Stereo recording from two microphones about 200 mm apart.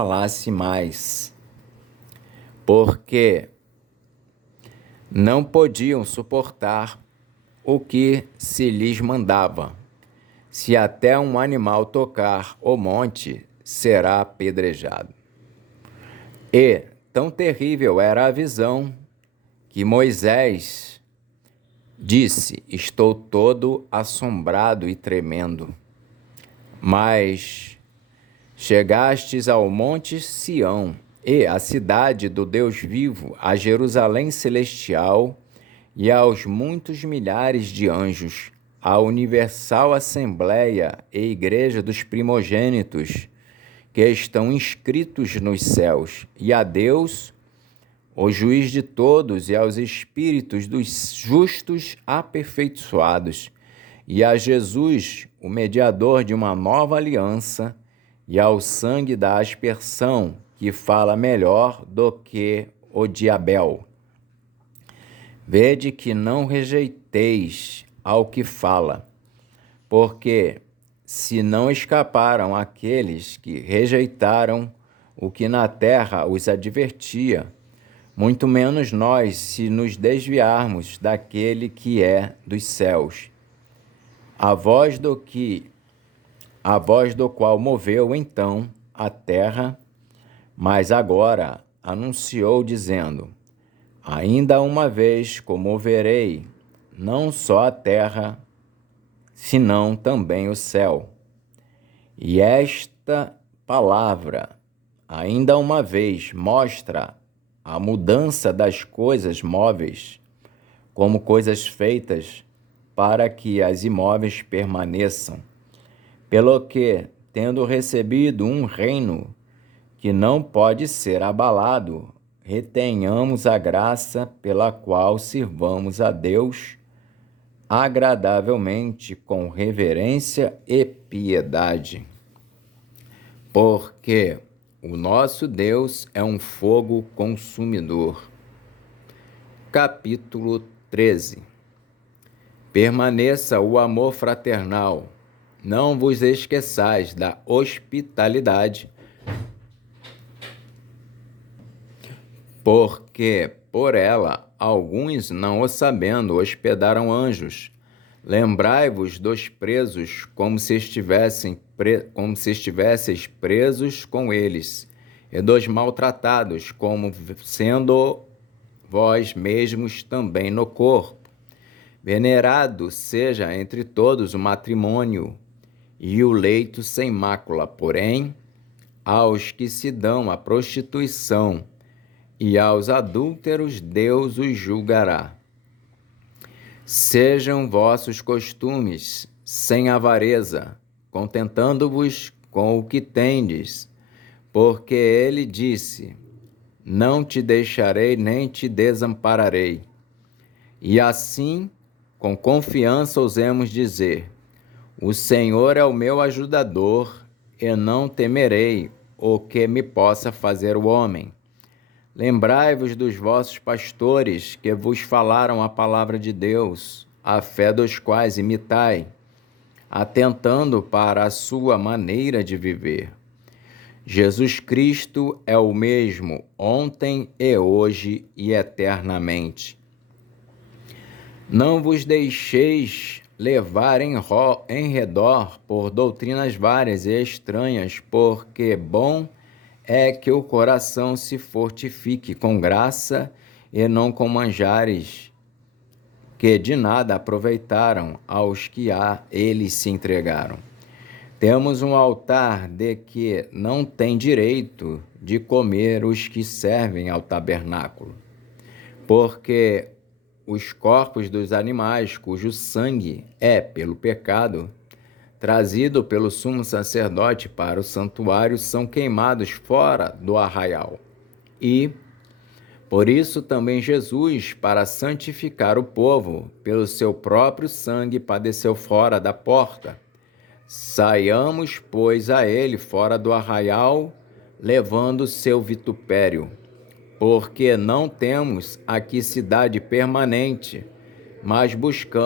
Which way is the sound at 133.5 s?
50° left (ahead or behind).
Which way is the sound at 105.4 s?
45° right (ahead or behind).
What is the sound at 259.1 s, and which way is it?
Speech, 55° left (ahead or behind).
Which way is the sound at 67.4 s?
45° right (ahead or behind).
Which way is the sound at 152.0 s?
25° left (ahead or behind).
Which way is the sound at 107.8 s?
40° right (ahead or behind).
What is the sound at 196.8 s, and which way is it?
Speech, 50° left (ahead or behind).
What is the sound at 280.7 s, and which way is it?
Speech, 40° left (ahead or behind).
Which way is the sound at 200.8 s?
50° left (ahead or behind).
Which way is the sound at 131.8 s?
40° left (ahead or behind).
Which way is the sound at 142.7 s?
50° left (ahead or behind).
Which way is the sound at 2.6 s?
35° right (ahead or behind).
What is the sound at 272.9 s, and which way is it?
Speech, 55° left (ahead or behind).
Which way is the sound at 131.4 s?
25° left (ahead or behind).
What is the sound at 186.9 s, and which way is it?
Speech, 50° left (ahead or behind).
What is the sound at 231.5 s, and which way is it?
A man's voice, 50° left (ahead or behind).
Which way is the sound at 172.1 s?
50° left (ahead or behind).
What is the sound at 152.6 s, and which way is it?
Speech, 40° left (ahead or behind).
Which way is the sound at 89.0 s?
35° right (ahead or behind).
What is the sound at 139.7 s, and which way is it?
Speech, 45° left (ahead or behind).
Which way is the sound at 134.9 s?
50° left (ahead or behind).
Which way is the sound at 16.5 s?
40° right (ahead or behind).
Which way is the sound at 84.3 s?
40° right (ahead or behind).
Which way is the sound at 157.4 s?
45° left (ahead or behind).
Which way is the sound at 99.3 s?
40° right (ahead or behind).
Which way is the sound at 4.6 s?
40° right (ahead or behind).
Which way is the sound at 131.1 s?
10° left (ahead or behind).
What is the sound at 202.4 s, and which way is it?
Speech, 55° left (ahead or behind).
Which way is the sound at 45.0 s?
50° right (ahead or behind).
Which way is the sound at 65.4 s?
40° right (ahead or behind).